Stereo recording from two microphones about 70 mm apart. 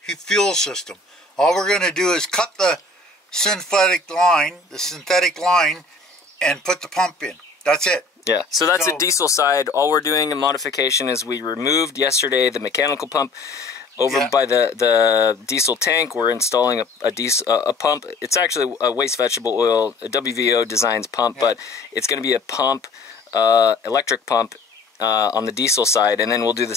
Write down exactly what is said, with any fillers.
fuel system. All we're going to do is cut the synthetic line, the synthetic line, and put the pump in. That's it. Yeah, so that's so, a diesel side. All we're doing in modification is we removed yesterday the mechanical pump. Over yeah. by the, the diesel tank, we're installing a, a, diesel, a pump. It's actually a waste vegetable oil, a W V O Designs pump, yeah. but it's going to be a pump, uh, electric pump uh, on the diesel side, and then we'll do the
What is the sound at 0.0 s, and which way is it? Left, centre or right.
Speech, centre.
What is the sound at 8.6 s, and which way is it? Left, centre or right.
Speech, left.